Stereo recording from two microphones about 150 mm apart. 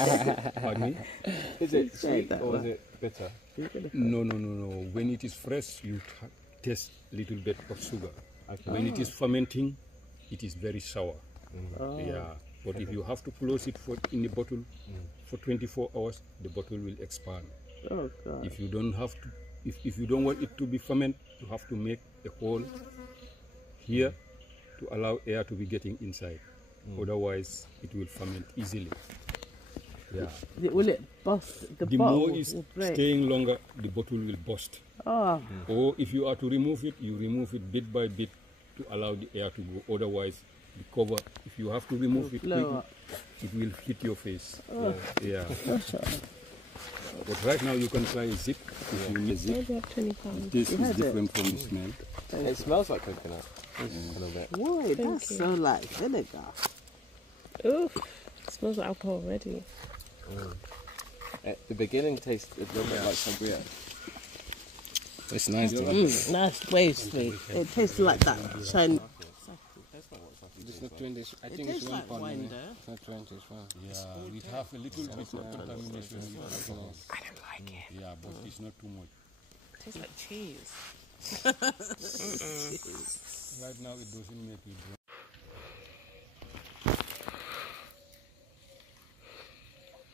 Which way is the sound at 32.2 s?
65° right (ahead or behind).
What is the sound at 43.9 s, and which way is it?
Speech, 25° right (ahead or behind).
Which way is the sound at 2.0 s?
45° left (ahead or behind).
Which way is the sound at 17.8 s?
50° left (ahead or behind).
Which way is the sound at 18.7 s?
Centre (ahead or behind).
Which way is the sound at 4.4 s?
Centre (ahead or behind).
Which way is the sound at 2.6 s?
60° left (ahead or behind).